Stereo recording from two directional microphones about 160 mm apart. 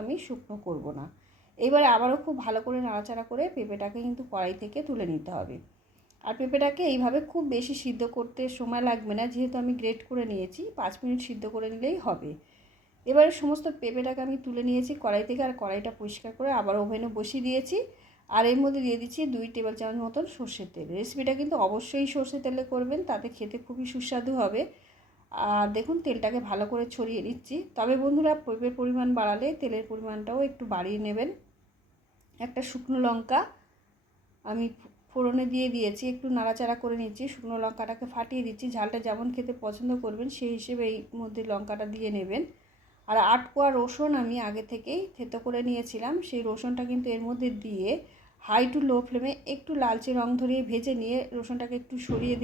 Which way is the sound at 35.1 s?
45° right (ahead or behind).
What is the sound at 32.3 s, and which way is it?
Speech, 50° right (ahead or behind).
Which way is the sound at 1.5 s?
50° right (ahead or behind).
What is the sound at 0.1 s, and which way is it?
Speech, 45° right (ahead or behind).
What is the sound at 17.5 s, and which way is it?
Speech, 50° right (ahead or behind).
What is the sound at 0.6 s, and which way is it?
Speech, 30° right (ahead or behind).